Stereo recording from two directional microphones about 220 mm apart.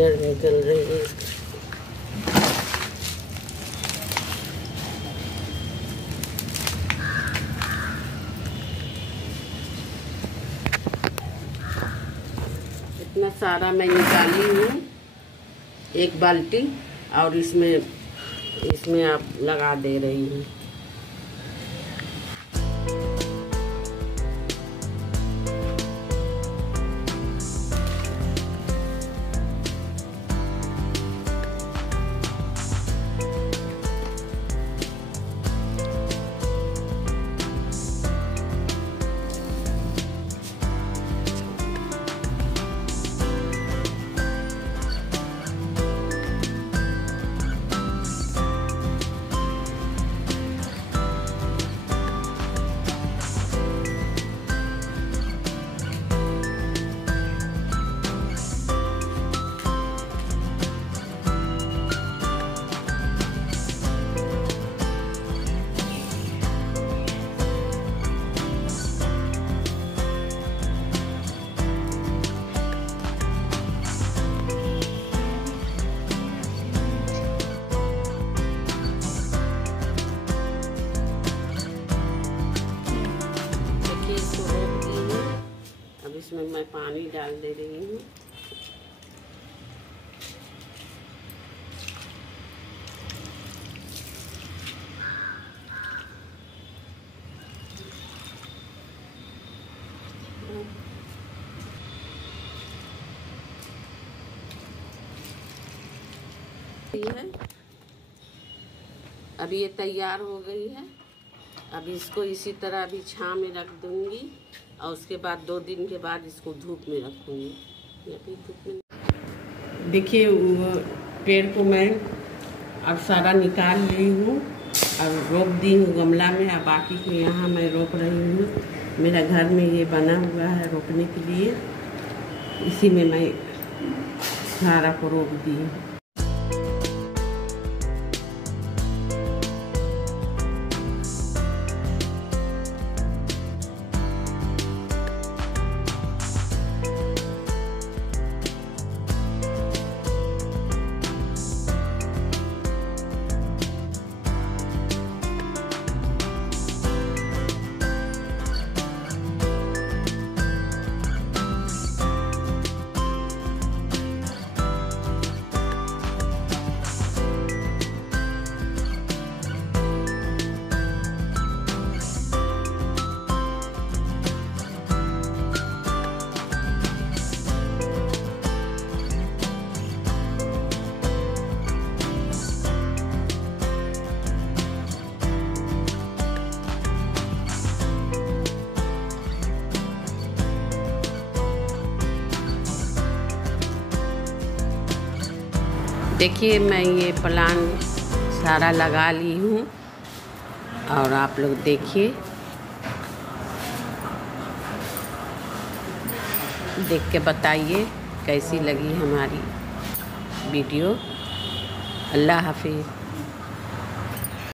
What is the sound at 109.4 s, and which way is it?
Speech, 15° right (ahead or behind).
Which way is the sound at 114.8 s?
5° right (ahead or behind).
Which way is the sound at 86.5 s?
20° right (ahead or behind).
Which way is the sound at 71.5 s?
Centre (ahead or behind).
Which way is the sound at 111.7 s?
15° right (ahead or behind).